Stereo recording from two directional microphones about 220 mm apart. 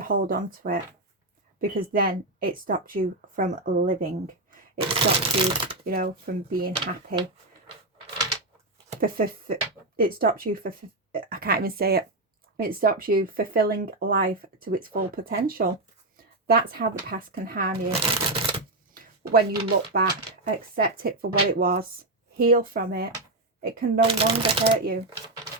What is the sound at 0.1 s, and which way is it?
Speech, 40° right (ahead or behind).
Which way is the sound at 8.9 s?
40° right (ahead or behind).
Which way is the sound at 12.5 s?
55° right (ahead or behind).